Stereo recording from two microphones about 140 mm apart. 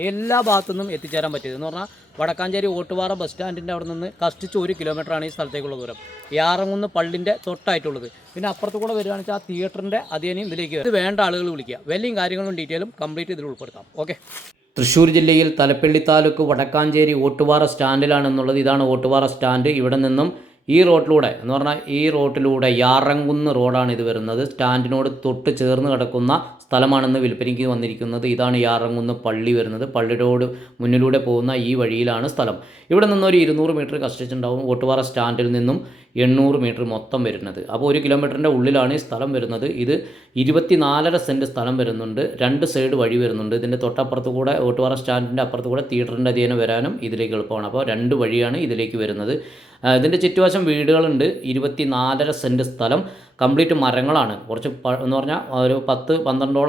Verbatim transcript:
എല്ലാ ഭാഗത്തു നിന്നും എത്തിച്ചേരാൻ പറ്റിയത് എന്ന് പറഞ്ഞാൽ വടക്കാഞ്ചേരി ഓട്ടുപാറ ബസ് സ്റ്റാൻഡിൻ്റെ അവിടെ നിന്ന് കഷ്ടിച്ച് ഒരു കിലോമീറ്ററാണ് ഈ സ്ഥലത്തേക്കുള്ള ദൂരം. യാറങ്ങുന്ന് പള്ളിൻ്റെ തൊട്ടായിട്ടുള്ളത്. പിന്നെ അപ്പുറത്ത് കൂടെ വരികയാണെന്ന് വെച്ചാൽ ആ തിയേറ്ററിൻ്റെ അധികം ഇതിലേക്ക് ഇത് വേണ്ട ആളുകൾ വിളിക്കുക. വിലയും കാര്യങ്ങളും ഡീറ്റെയിലും കംപ്ലീറ്റ് ഇതിൽ ഉൾപ്പെടുത്താം. ഓക്കെ. തൃശ്ശൂർ ജില്ലയിൽ തലപ്പള്ളി താലൂക്ക് വടക്കാഞ്ചേരി ഓട്ടുപാറ സ്റ്റാൻഡിലാണെന്നുള്ളത്. ഇതാണ് ഓട്ടുപാറ സ്റ്റാൻഡ്. ഇവിടെ നിന്നും ഈ റോഡിലൂടെ എന്ന് പറഞ്ഞാൽ ഈ റോഡിലൂടെ യാറങ്കുന്ന് റോഡാണ് ഇത് വരുന്നത്. സ്റ്റാൻഡിനോട് തൊട്ട് ചേർന്ന് കിടക്കുന്ന സ്ഥലമാണെന്ന് വിൽപ്പനയ്ക്ക് വന്നിരിക്കുന്നത്. ഇതാണ് യാറങ്കുന്ന് പള്ളി വരുന്നത്. പള്ളിയോട് മുന്നിലൂടെ പോകുന്ന ഈ വഴിയിലാണ് സ്ഥലം. ഇവിടെ നിന്നൊരു ഇരുന്നൂറ് മീറ്റർ കഷ്ടിച്ചുണ്ടാവും. ഓട്ടുപാറ സ്റ്റാൻഡിൽ നിന്നും എണ്ണൂറ് മീറ്റർ മൊത്തം വരുന്നത്. അപ്പോൾ ഒരു കിലോമീറ്ററിൻ്റെ ഉള്ളിലാണ് ഈ സ്ഥലം വരുന്നത്. ഇത് ഇരുപത്തിനാലര സെൻറ്റ് സ്ഥലം വരുന്നുണ്ട്. രണ്ട് സൈഡ് വഴി വരുന്നുണ്ട്. ഇതിൻ്റെ തൊട്ടപ്പുറത്ത് കൂടെ ഓട്ടുപാറ സ്റ്റാൻഡിൻ്റെ അപ്പുറത്ത് കൂടെ തിയേറ്ററിൻ്റെ അധീനം വരാനും ഇതിലേക്ക് എളുപ്പമാണ്. അപ്പോൾ രണ്ട് വഴിയാണ് ഇതിലേക്ക് വരുന്നത്. ഇതിൻ്റെ ചുറ്റുവശം വീടുകളുണ്ട്. ഇരുപത്തിനാലര സെൻറ്റ് സ്ഥലം കംപ്ലീറ്റ് മരങ്ങളാണ്. കുറച്ച് എന്ന് പറഞ്ഞാൽ ഒരു പത്ത് പന്ത്രണ്ടോളം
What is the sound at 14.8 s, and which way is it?
Speech, 25° right (ahead or behind).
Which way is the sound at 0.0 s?
15° left (ahead or behind).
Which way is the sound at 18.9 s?
10° right (ahead or behind).